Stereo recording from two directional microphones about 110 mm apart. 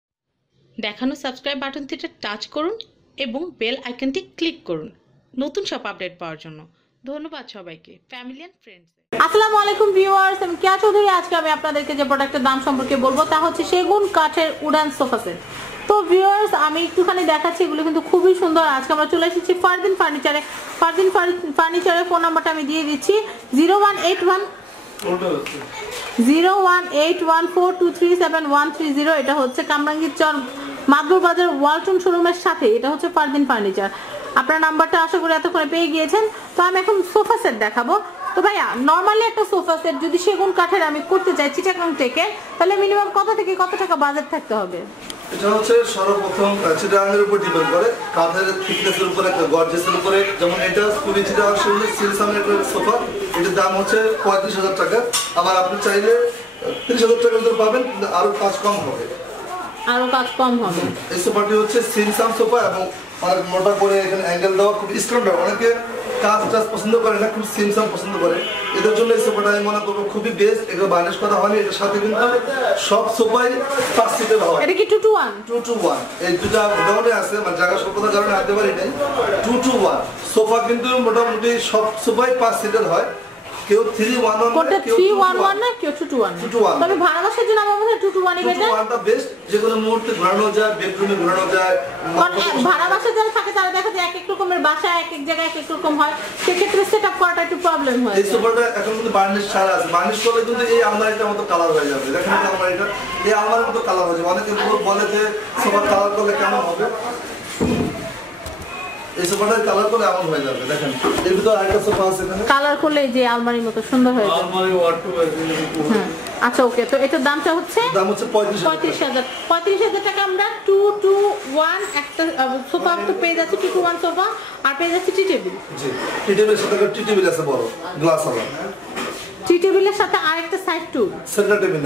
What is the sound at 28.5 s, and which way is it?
Speech, 10° right (ahead or behind).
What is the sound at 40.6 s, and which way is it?
Speech, centre (ahead or behind).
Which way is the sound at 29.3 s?
25° right (ahead or behind).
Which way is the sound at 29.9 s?
10° right (ahead or behind).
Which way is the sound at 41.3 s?
25° left (ahead or behind).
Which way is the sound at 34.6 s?
15° right (ahead or behind).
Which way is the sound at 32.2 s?
20° right (ahead or behind).